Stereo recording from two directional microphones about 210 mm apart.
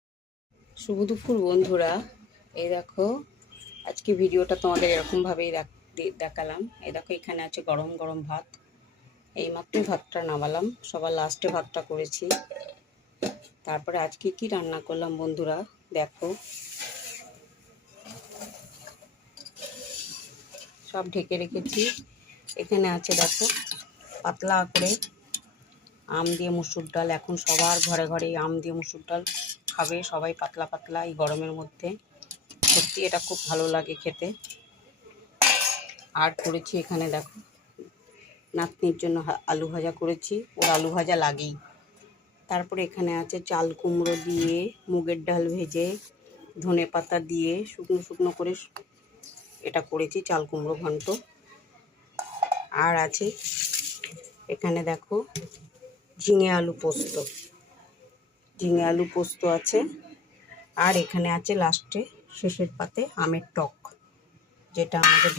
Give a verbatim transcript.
শুভ দুপুর বন্ধুরা, এই দেখো আজকে ভিডিওটা তোমাদের এরকমভাবেই দেখালাম। এই দেখো এখানে আছে গরম গরম ভাত, এইমাত্রই ভাতটা নামালাম, সবার লাস্টে ভাতটা করেছি। তারপরে আজকে কি রান্না করলাম বন্ধুরা দেখো, সব ঢেকে রেখেছি। এখানে আছে দেখো পাতলা করে আম দিয়ে মুসুর ডাল। এখন সবার ঘরে ঘরে আম দিয়ে মুসুর ডাল খাবে সবাই, পাতলা পাতলা এই গরমের মধ্যে, সত্যি এটা খুব ভালো লাগে খেতে। আর করেছি এখানে দেখো নাতনির জন্য আলু ভাজা করেছি, ওর আলু ভাজা লাগেই। তারপরে এখানে আছে চাল কুমড়ো দিয়ে মুগের ডাল ভেজে ধনে পাতা দিয়ে শুকনো শুকনো করে এটা করেছি চাল কুমড়ো ঘন্ট। আর আছে এখানে দেখো ঝিঙে আলু পোস্ত, ঝিঙে আলু পোস্ত আছে। আর এখানে আছে লাস্টে শেষের পাতে আমের টক, যেটা আমাদের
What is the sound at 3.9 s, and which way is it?
Speech, 15° left (ahead or behind).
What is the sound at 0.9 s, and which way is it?
Speech, 20° left (ahead or behind).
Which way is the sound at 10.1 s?
15° left (ahead or behind).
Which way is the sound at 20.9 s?
15° left (ahead or behind).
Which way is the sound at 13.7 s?
20° left (ahead or behind).